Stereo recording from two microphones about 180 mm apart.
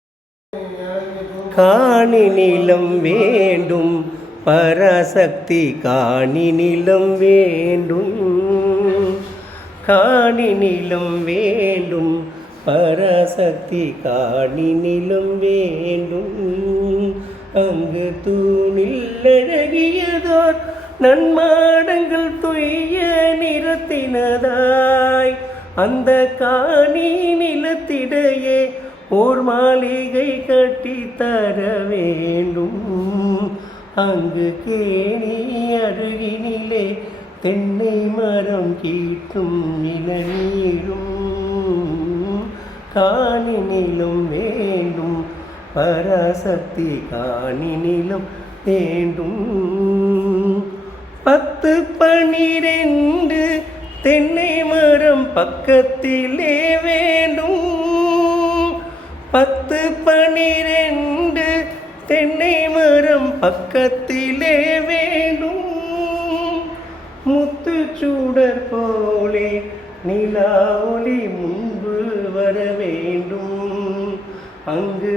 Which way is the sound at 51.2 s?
Centre (ahead or behind).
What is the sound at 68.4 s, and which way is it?
A man's voice, 5° left (ahead or behind).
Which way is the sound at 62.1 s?
10° left (ahead or behind).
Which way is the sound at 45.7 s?
20° left (ahead or behind).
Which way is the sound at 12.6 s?
30° right (ahead or behind).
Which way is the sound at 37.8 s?
25° left (ahead or behind).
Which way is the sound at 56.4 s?
10° left (ahead or behind).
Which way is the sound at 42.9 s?
20° left (ahead or behind).